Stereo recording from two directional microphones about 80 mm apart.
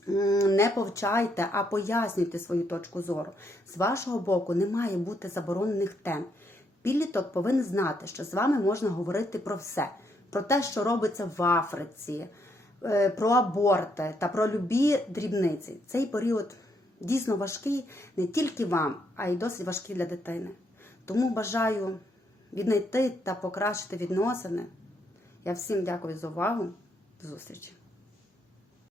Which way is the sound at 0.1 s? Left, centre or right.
Left.